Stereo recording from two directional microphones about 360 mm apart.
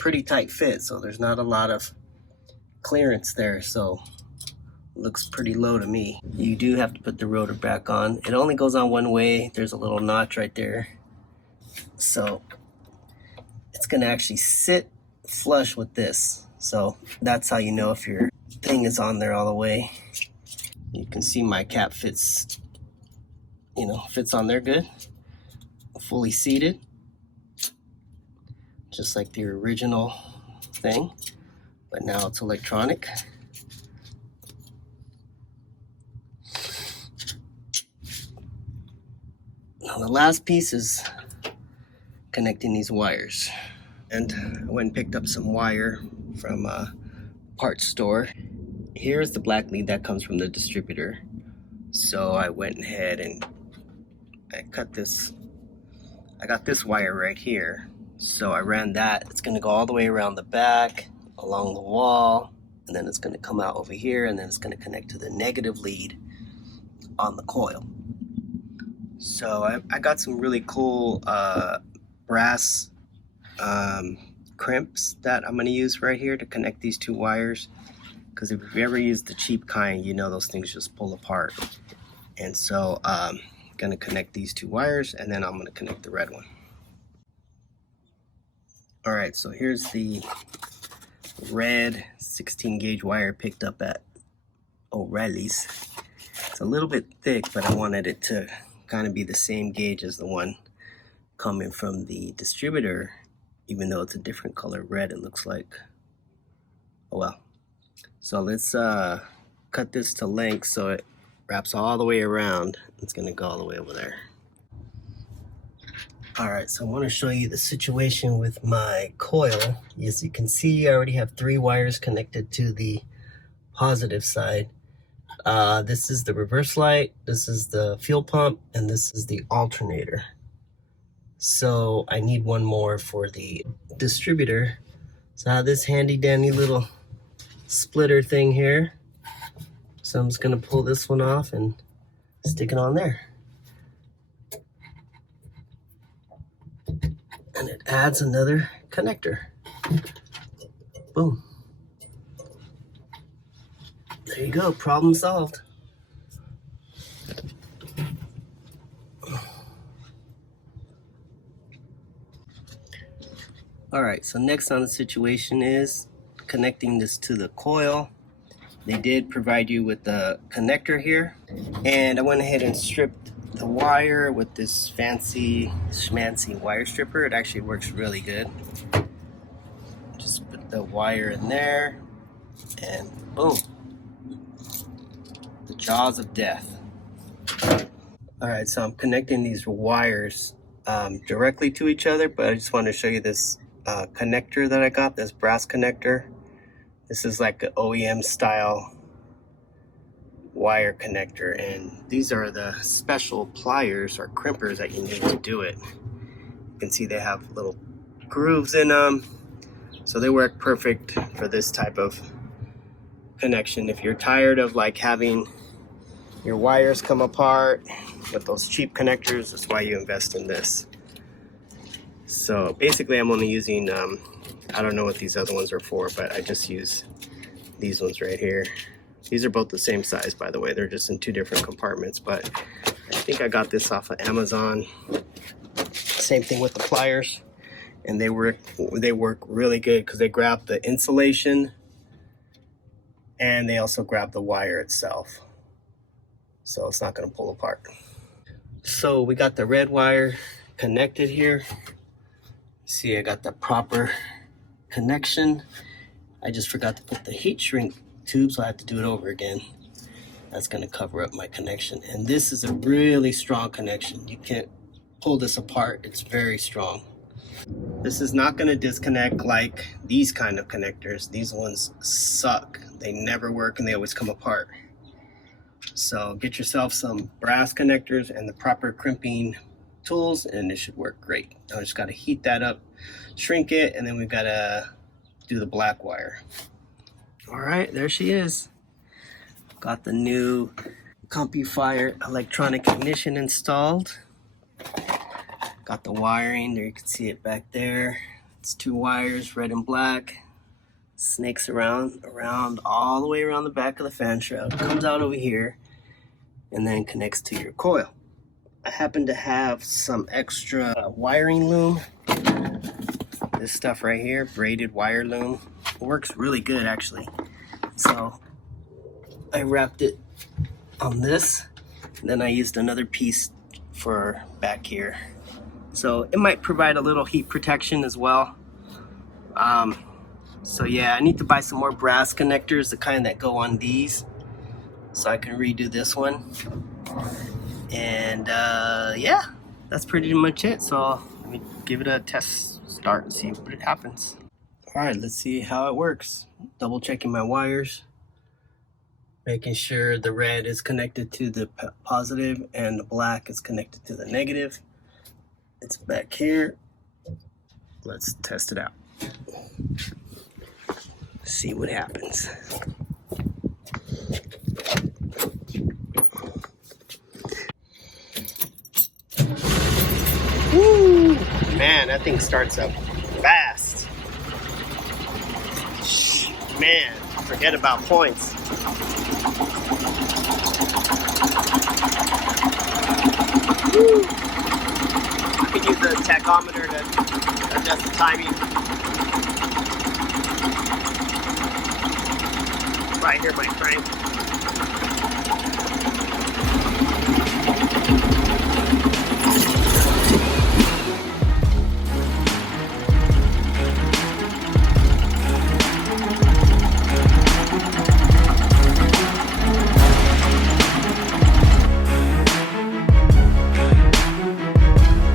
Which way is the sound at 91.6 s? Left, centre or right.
Centre.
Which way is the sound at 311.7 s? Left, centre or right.
Centre.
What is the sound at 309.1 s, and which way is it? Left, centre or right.
Speech, centre.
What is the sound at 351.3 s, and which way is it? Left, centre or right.
A man's voice, centre.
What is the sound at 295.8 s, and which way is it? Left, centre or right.
Speech, centre.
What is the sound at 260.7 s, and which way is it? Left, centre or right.
Speech, centre.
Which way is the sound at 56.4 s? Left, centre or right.
Centre.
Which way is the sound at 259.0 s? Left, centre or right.
Centre.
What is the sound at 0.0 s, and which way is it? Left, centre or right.
Speech, centre.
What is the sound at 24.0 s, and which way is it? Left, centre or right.
A man's voice, centre.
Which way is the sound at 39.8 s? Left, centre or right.
Centre.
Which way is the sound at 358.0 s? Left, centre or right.
Centre.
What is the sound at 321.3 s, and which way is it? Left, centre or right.
Speech, centre.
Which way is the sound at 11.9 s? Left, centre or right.
Centre.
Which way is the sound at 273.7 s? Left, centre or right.
Centre.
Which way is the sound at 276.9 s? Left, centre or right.
Centre.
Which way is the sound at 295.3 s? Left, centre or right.
Centre.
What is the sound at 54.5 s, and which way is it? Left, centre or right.
Speech, centre.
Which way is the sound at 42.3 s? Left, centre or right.
Centre.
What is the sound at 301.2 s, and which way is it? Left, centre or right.
Speech, centre.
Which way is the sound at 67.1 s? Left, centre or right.
Centre.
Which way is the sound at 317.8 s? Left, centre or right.
Centre.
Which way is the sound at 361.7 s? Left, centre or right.
Centre.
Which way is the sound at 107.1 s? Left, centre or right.
Centre.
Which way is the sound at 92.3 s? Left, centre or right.
Centre.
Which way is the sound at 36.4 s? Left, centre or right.
Centre.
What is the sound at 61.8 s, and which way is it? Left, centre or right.
Speech, centre.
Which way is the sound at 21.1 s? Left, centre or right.
Centre.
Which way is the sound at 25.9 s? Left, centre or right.
Centre.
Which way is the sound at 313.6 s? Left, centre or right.
Centre.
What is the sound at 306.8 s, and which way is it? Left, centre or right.
Speech, centre.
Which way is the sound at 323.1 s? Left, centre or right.
Centre.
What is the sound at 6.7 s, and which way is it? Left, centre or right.
Speech, centre.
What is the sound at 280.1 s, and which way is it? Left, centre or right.
Speech, centre.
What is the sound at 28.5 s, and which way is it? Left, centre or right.
A man's voice, centre.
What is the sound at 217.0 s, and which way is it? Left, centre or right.
Speech, centre.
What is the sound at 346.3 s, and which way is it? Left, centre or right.
A man's voice, centre.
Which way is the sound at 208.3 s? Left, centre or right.
Centre.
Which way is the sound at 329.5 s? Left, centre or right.
Centre.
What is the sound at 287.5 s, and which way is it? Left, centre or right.
Speech, centre.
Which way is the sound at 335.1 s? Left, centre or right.
Centre.